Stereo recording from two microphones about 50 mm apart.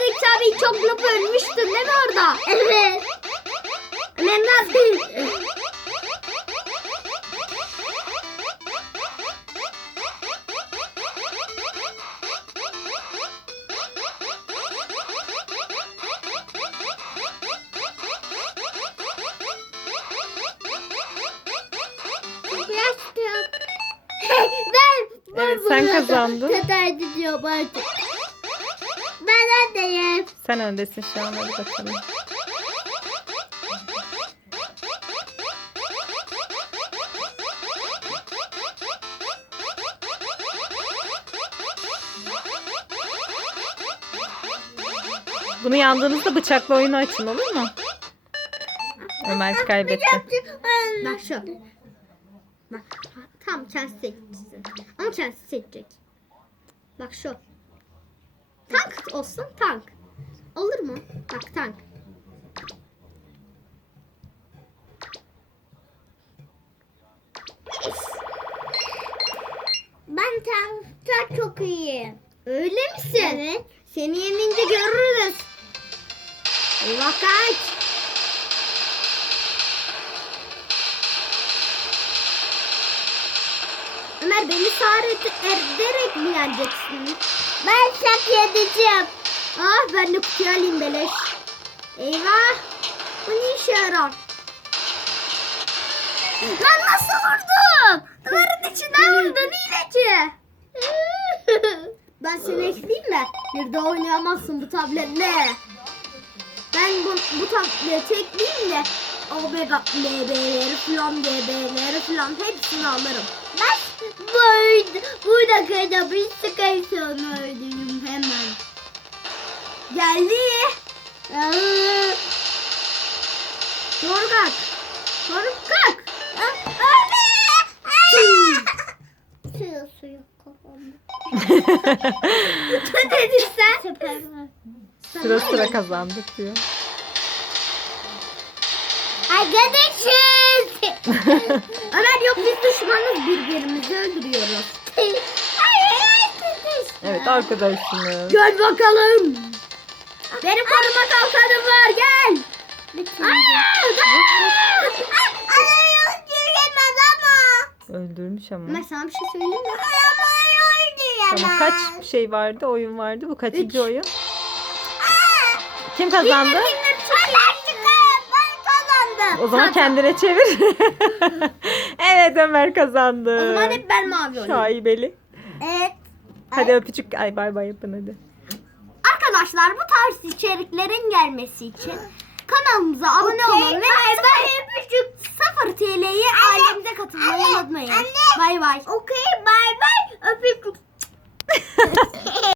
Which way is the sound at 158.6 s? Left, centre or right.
Centre.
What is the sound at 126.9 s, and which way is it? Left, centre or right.
Baby cry, left.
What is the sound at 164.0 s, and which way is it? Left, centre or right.
Music, centre.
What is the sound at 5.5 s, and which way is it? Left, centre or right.
Music, centre.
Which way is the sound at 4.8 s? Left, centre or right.
Left.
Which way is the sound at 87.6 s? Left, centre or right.
Left.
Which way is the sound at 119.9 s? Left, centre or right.
Right.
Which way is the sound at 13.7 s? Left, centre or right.
Right.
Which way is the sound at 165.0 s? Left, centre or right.
Left.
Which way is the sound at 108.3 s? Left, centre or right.
Right.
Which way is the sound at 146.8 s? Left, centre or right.
Right.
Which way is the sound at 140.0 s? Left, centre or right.
Left.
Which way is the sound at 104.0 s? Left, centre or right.
Right.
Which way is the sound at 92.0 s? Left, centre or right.
Right.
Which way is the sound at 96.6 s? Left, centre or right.
Right.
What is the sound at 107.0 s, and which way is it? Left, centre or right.
Speech, right.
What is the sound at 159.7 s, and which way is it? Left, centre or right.
Child singing, left.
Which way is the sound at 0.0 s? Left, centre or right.
Right.